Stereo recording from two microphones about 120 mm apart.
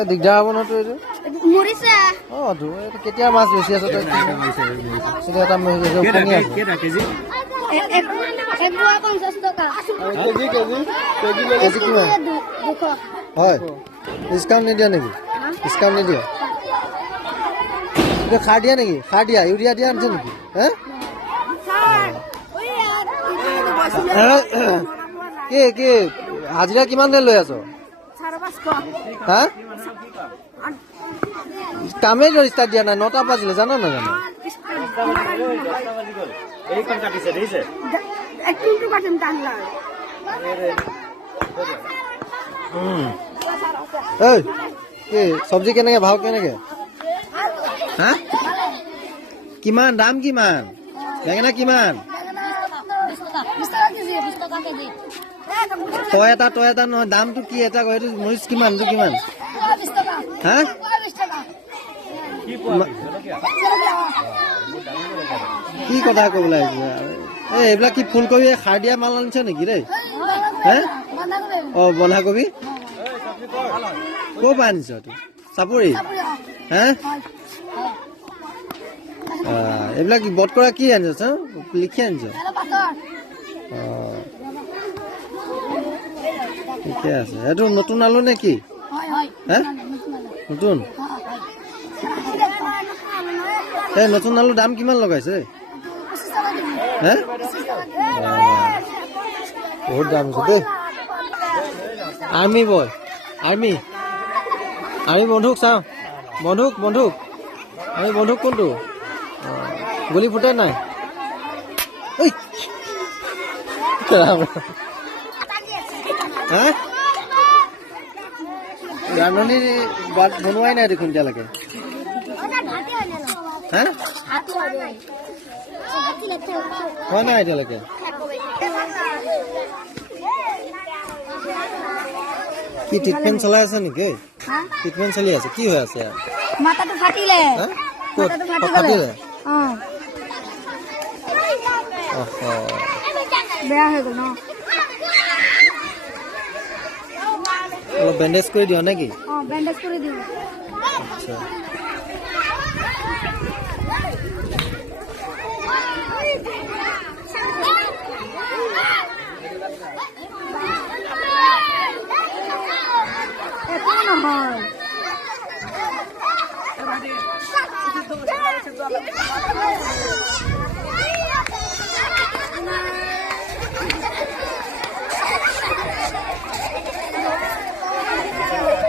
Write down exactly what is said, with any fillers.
দিগদাৰ হ'ব নহয় এইটো মৰিছে অ তো কেতিয়া মাছ বেছি আছে তই সেটা এটা কেটা কেটা কেজি এক বুয়া পঞ্চাশ টকা কেজি কেজি কেজি কেজি কিমান দুশ হয় ডিসকাউন্ট নিদিয়া নেকি ডিসকাউন্ট নিদিয়া এটা খাৰ দিয়া নেকি খাৰ দিয়া ইউৰিয়া দিয়া আছে নেকি হে কে কে হাজিৰা কিমান দে লৈ আছো হা কামে ষ্টাৰ্ট দিয়া নাই নটা বাজিলে জানো না জানো এই কোন কাটিছে দিছে এক মিনিট বাজম টানলা হুম এই কি সবজি কেনেকে ভাও কেনেকে হা কিমান দাম কিমান বেঙেনা কিমান তই এটা তই এটা নহয় দামটো কি এটা কয় এইটো মৰিচ কিমান তো কিমান হা কি কথা কবলৈ আহিছে এই এইবিলাক কি ফুলকবি সাৰ দিয়া মাল আনিছ নেকি দেই হে অ বন্ধাকবি ক'ৰ পৰা আনিছ তই চাপৰি হে এইবিলাক বট কৰা কি আনিছ লিখি আনিছ অ ঠিকে আছে এইটো নতুন আলু নে কি হে নতুন এই নতুন আলু দাম কিমান লগাইছে হে বহুত দাম আছে দেই আৰ্মি বয় আৰ্মি আমি বন্ধুক চাওঁ বন্ধুক বন্ধুক আমি বন্ধুক কোনটো গুলি ফুটে নাই হা ৰান্ধনি বনোৱাই নাই দেখোন এতিয়ালৈকে হা হোৱা নাই এতিয়ালৈকে কি ট্ৰিটমেণ্ট চলাই আছে নেকি ট্ৰিটমেণ্ট চলি আছে কি হৈ আছে মাথাটো ফাটিলে ফাটিলে বেয়া হৈ গ'ল ন অলপ বেণ্ডেজ কৰি দিওঁ নেকি অ বেণ্ডেজ কৰি দিওঁ আচ্ছা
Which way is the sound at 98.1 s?
15° right (ahead or behind).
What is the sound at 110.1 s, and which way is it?
Speech, 50° left (ahead or behind).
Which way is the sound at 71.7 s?
90° left.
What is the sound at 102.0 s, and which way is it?
Chatter, 50° left (ahead or behind).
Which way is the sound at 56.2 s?
90° left.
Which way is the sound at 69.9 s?
35° left (ahead or behind).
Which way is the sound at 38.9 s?
20° left (ahead or behind).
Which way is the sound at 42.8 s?
65° left (ahead or behind).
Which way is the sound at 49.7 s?
90° left.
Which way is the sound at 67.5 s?
75° left (ahead or behind).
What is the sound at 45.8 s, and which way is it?
Speech, 50° left (ahead or behind).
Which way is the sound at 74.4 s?
90° left.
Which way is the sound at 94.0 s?
90° left.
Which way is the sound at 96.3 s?
30° left (ahead or behind).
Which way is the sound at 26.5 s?
55° left (ahead or behind).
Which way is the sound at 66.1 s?
85° left.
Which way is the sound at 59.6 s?
45° left (ahead or behind).